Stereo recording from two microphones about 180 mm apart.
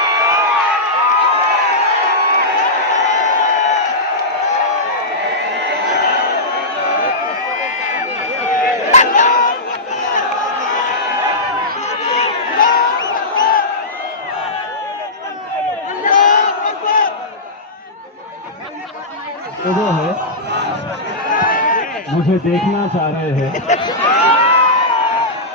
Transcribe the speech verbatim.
वो है मुझे देखना चाह रहे हैं।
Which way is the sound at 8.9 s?
40° left (ahead or behind).